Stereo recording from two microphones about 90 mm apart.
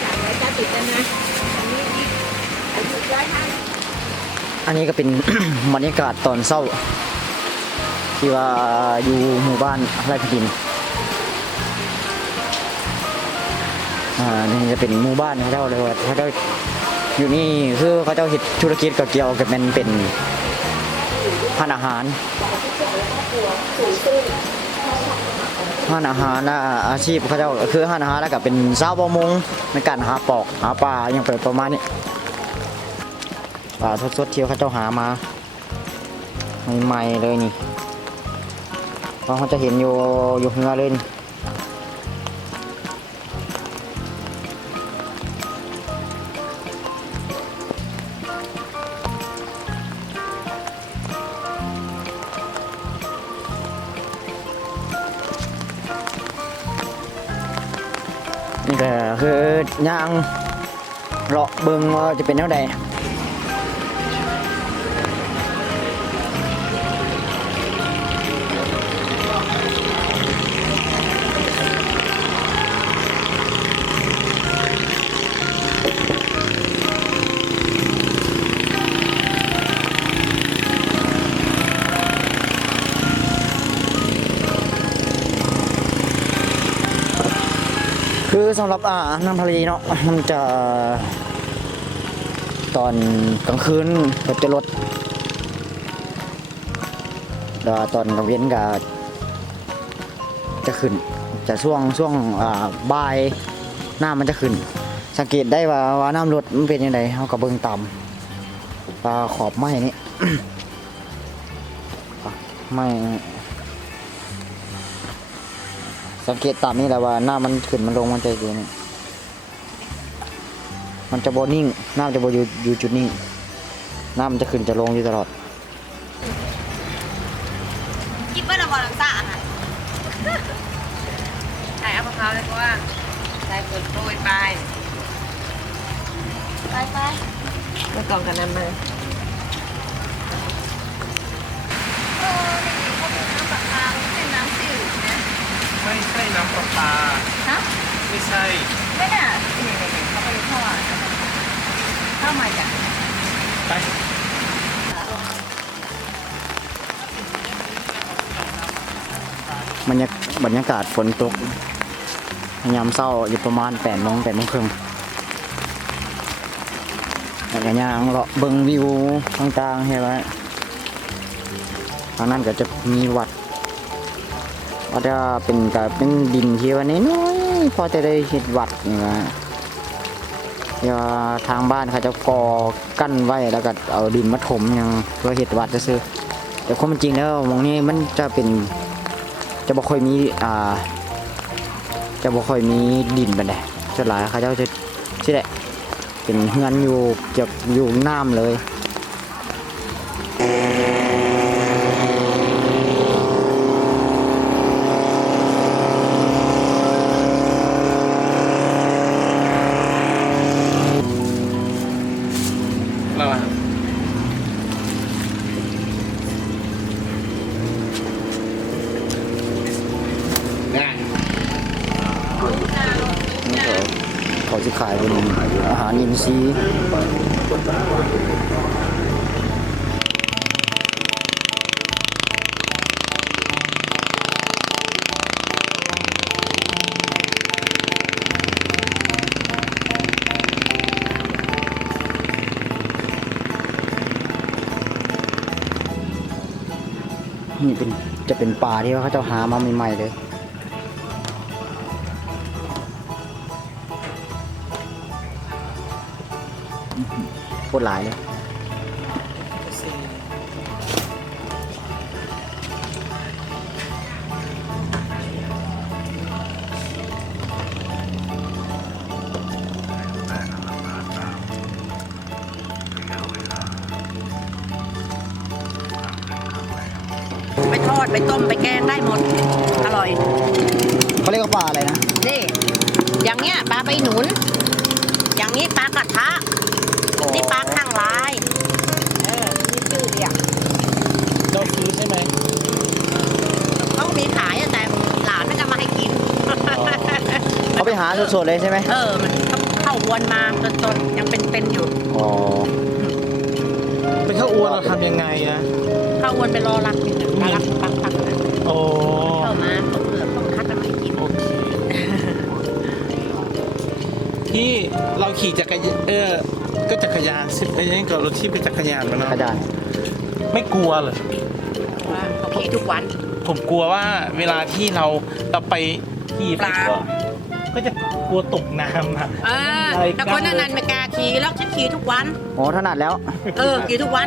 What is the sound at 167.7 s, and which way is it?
Speech, 15° right (ahead or behind).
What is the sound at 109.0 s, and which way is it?
Speech, 15° right (ahead or behind).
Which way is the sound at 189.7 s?
5° right (ahead or behind).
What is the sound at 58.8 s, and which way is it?
Speech, 10° right (ahead or behind).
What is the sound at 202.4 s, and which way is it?
Vehicle, 75° right (ahead or behind).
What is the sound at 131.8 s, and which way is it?
Vehicle, 5° right (ahead or behind).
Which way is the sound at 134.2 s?
5° right (ahead or behind).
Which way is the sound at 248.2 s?
20° right (ahead or behind).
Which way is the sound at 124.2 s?
10° right (ahead or behind).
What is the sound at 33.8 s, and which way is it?
Speech, 10° right (ahead or behind).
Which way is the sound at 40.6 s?
Centre (ahead or behind).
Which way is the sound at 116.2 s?
10° right (ahead or behind).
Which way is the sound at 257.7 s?
20° right (ahead or behind).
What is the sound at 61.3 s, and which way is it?
Speech, 15° right (ahead or behind).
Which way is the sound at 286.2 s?
Centre (ahead or behind).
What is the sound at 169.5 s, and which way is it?
Speech, 35° right (ahead or behind).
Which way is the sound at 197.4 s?
10° left (ahead or behind).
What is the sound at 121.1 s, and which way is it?
Speech, 10° right (ahead or behind).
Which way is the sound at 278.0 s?
Centre (ahead or behind).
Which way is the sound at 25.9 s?
10° right (ahead or behind).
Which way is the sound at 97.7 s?
10° right (ahead or behind).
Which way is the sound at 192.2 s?
5° left (ahead or behind).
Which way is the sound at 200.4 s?
Centre (ahead or behind).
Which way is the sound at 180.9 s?
5° right (ahead or behind).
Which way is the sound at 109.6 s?
35° right (ahead or behind).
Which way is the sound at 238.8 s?
Centre (ahead or behind).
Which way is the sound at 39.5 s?
10° right (ahead or behind).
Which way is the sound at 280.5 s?
Centre (ahead or behind).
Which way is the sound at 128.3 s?
Centre (ahead or behind).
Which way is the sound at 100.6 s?
10° right (ahead or behind).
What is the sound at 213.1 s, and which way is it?
Vehicle, 10° right (ahead or behind).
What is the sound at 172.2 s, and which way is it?
Speech, 5° right (ahead or behind).